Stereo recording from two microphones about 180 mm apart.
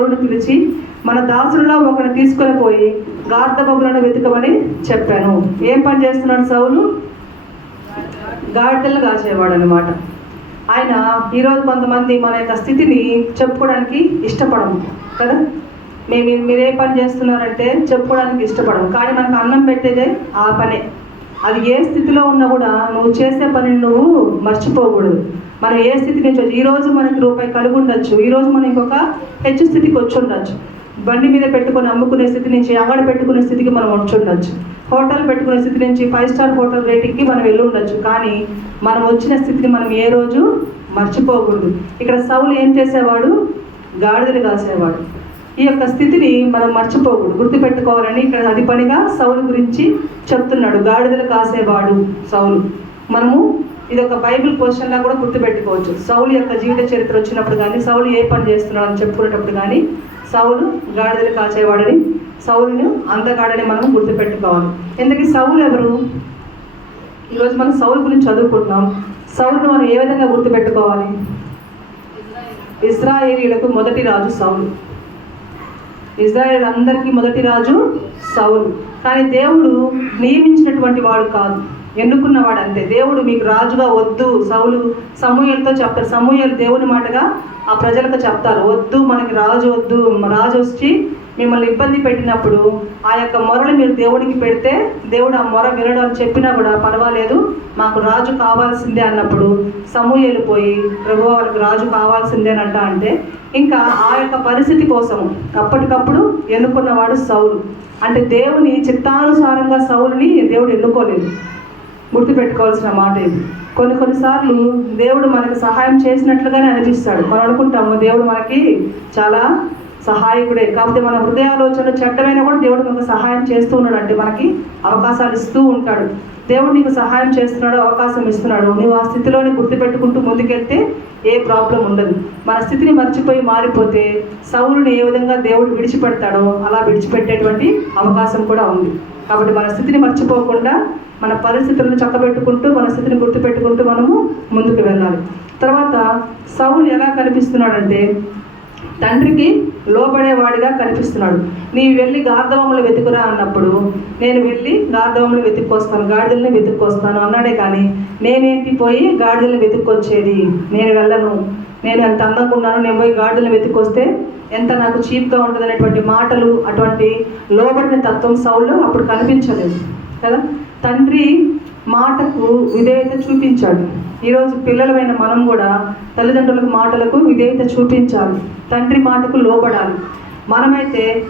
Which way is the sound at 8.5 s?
40° right (ahead or behind).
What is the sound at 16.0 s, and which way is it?
A woman's voice, 40° right (ahead or behind).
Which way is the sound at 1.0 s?
40° right (ahead or behind).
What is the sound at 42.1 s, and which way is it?
A woman's voice, 40° right (ahead or behind).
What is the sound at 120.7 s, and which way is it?
A man's voice, 40° right (ahead or behind).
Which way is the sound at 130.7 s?
40° right (ahead or behind).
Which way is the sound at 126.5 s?
40° right (ahead or behind).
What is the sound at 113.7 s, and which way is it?
A man's voice, 40° right (ahead or behind).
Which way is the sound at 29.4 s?
40° right (ahead or behind).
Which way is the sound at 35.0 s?
40° right (ahead or behind).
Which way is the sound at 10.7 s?
40° right (ahead or behind).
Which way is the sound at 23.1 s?
40° right (ahead or behind).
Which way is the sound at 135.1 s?
40° right (ahead or behind).